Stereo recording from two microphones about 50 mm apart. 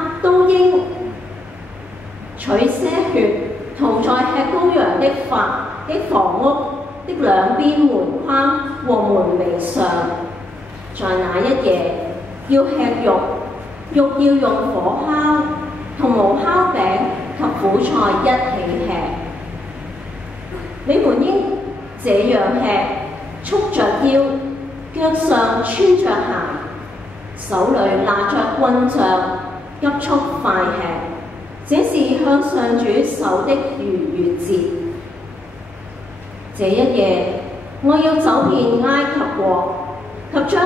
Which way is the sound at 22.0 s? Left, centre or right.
Right.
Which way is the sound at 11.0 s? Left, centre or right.
Right.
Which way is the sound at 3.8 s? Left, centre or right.
Right.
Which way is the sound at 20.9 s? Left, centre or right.
Right.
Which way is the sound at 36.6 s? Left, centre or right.
Right.